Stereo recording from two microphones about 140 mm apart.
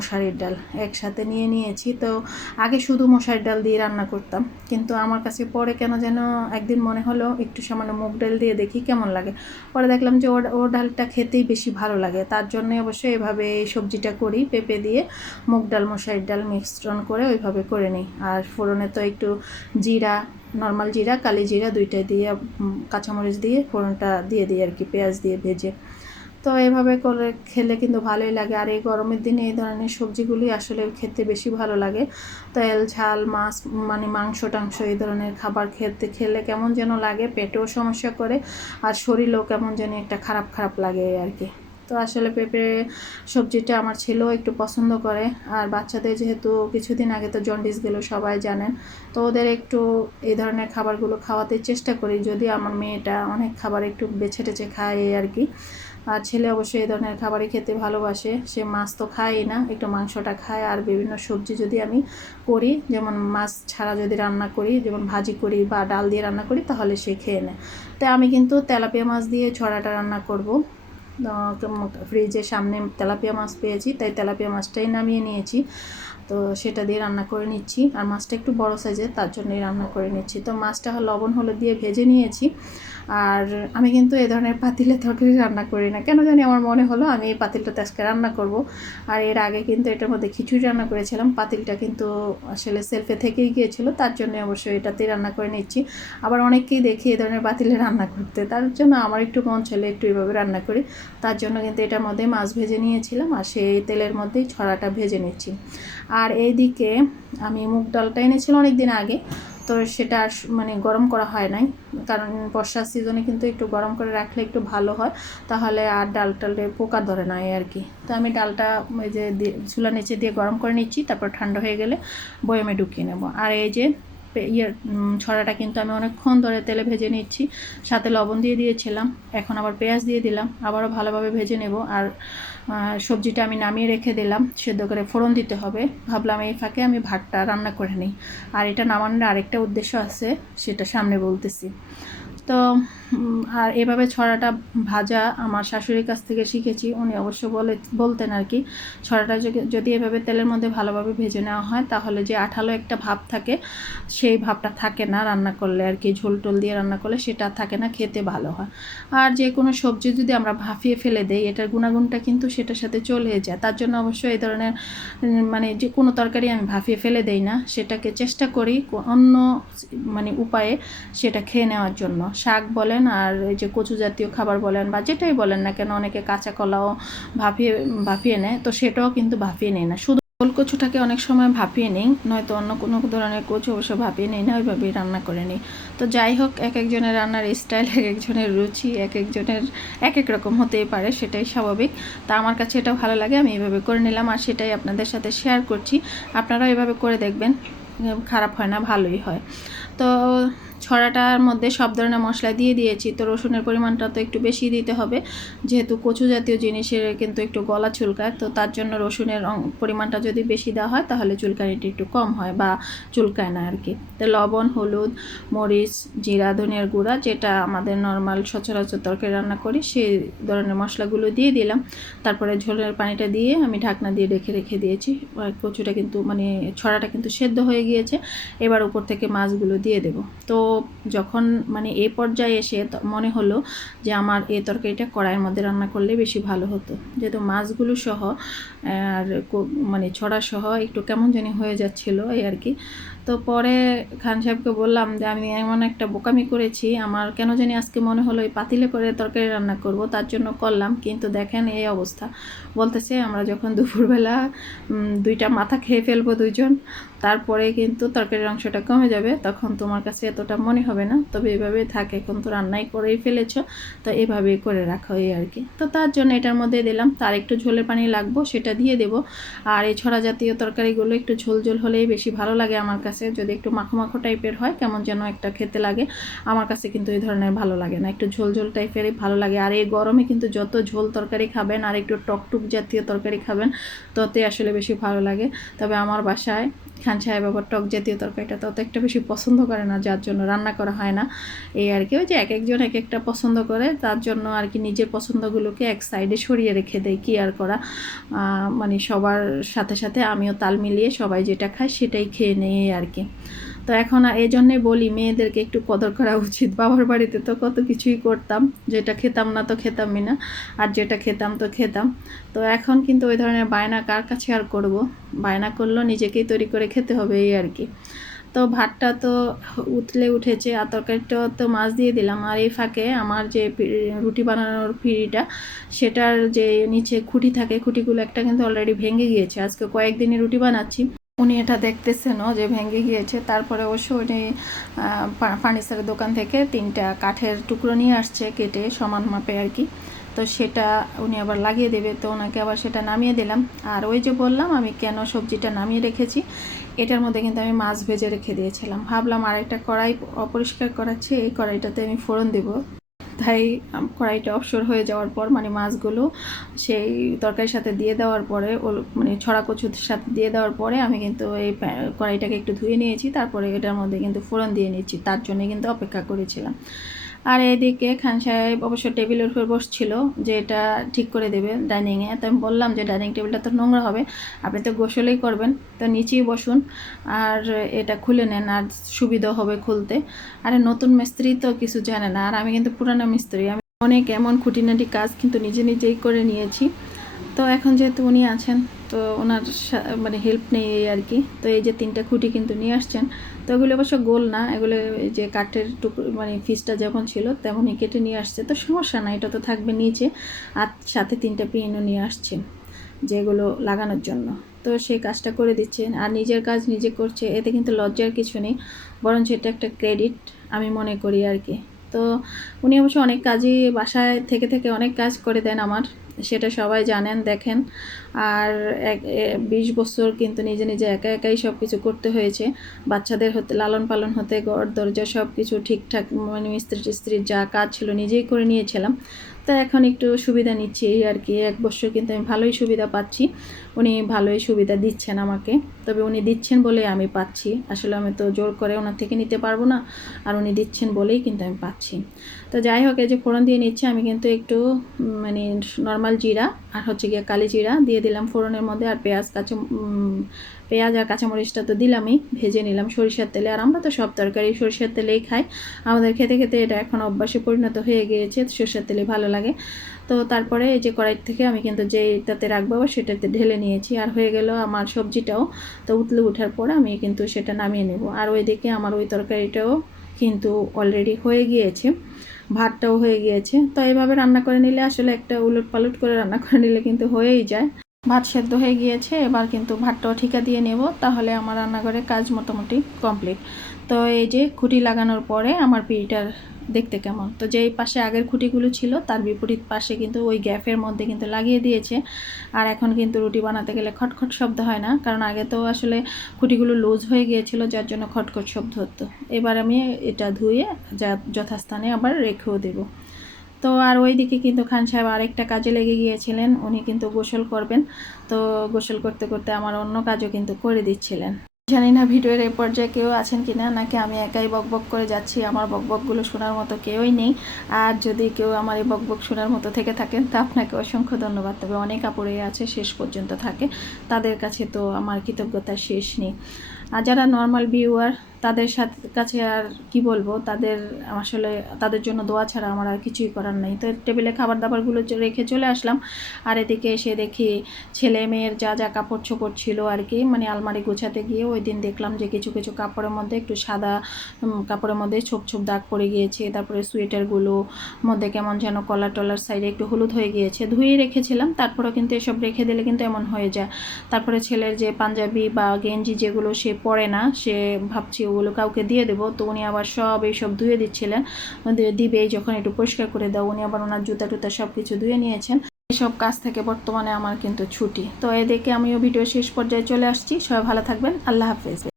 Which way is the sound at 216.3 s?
10° left (ahead or behind).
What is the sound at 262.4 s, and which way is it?
Speech, 10° left (ahead or behind).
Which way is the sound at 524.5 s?
15° left (ahead or behind).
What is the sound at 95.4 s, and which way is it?
A woman's voice, 20° left (ahead or behind).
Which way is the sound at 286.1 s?
10° left (ahead or behind).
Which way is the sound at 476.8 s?
15° left (ahead or behind).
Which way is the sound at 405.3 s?
15° left (ahead or behind).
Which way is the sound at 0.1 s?
20° left (ahead or behind).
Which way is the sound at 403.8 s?
15° left (ahead or behind).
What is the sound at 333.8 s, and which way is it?
A woman's voice, 15° left (ahead or behind).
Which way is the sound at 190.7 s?
10° left (ahead or behind).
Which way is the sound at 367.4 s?
15° left (ahead or behind).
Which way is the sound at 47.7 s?
25° left (ahead or behind).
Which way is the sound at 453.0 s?
10° left (ahead or behind).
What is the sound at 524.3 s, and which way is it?
Speech, 15° left (ahead or behind).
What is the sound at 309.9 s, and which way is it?
A woman's voice, 5° left (ahead or behind).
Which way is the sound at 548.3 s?
10° left (ahead or behind).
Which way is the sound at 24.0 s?
25° left (ahead or behind).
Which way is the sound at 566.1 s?
10° left (ahead or behind).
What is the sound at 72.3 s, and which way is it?
A woman's voice, 25° left (ahead or behind).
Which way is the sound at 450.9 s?
10° left (ahead or behind).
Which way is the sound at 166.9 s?
10° left (ahead or behind).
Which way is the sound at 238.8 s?
10° left (ahead or behind).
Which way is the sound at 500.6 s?
15° left (ahead or behind).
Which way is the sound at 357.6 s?
15° left (ahead or behind).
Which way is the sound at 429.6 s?
15° left (ahead or behind).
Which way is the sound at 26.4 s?
25° left (ahead or behind).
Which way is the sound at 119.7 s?
15° left (ahead or behind).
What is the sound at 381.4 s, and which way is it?
Speech, 10° left (ahead or behind).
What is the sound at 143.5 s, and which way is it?
A woman's voice, 15° left (ahead or behind).